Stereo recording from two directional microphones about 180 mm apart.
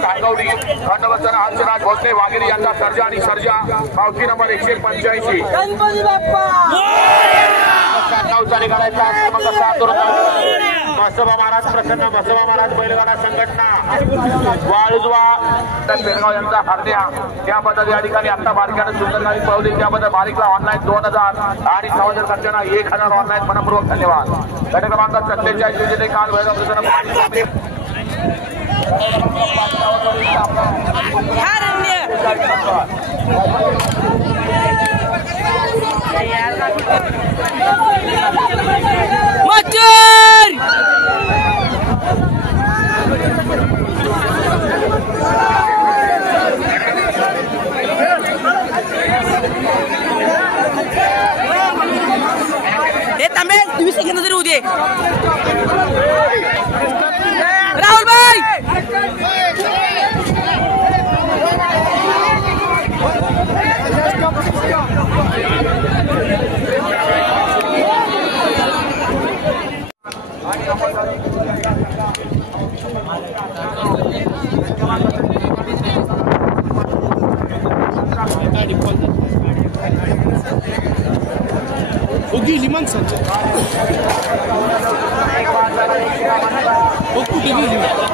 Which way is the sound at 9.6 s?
25° left (ahead or behind).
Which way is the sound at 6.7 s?
45° right (ahead or behind).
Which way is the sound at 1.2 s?
30° left (ahead or behind).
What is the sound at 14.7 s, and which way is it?
Speech, 40° left (ahead or behind).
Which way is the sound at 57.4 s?
20° right (ahead or behind).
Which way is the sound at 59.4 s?
60° right (ahead or behind).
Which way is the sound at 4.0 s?
35° left (ahead or behind).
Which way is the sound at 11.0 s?
40° left (ahead or behind).